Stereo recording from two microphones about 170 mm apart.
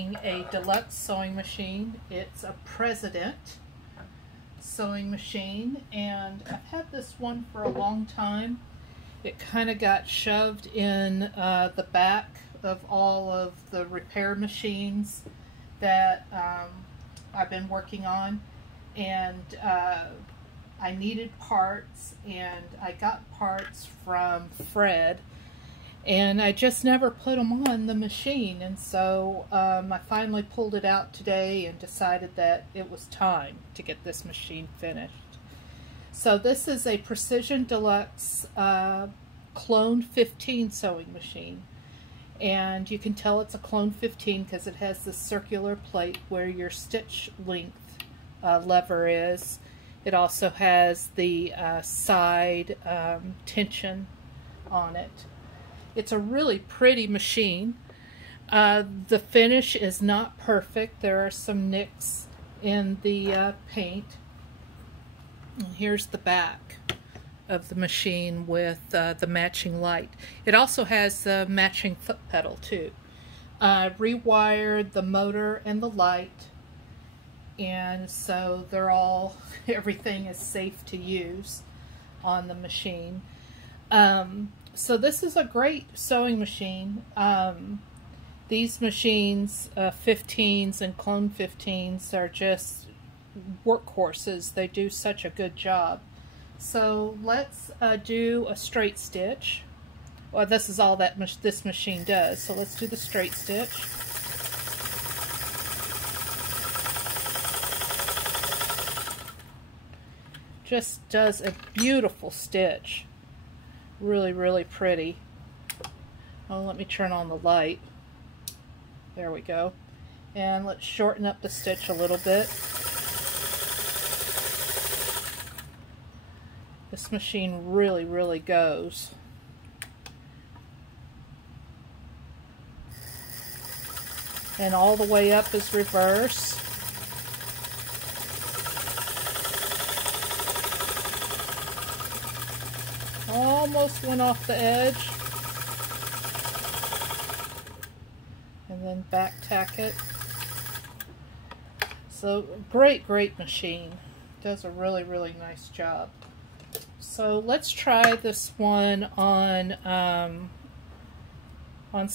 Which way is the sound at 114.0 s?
55° right (ahead or behind).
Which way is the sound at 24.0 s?
60° right (ahead or behind).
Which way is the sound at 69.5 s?
90° right.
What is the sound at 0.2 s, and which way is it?
Speech, 50° right (ahead or behind).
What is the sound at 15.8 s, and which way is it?
Speech, 65° right (ahead or behind).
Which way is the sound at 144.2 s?
55° right (ahead or behind).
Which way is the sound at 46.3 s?
65° right (ahead or behind).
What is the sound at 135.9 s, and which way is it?
Speech, 45° right (ahead or behind).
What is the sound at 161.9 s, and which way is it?
Speech, 65° right (ahead or behind).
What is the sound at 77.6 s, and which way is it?
Speech, 70° right (ahead or behind).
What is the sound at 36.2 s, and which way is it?
Speech, 60° right (ahead or behind).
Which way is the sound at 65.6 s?
80° right.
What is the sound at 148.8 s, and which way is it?
Speech, 55° right (ahead or behind).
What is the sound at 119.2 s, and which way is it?
Speech, 60° right (ahead or behind).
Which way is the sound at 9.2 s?
70° right (ahead or behind).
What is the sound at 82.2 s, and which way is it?
Speech, 60° right (ahead or behind).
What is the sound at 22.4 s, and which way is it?
Speech, 60° right (ahead or behind).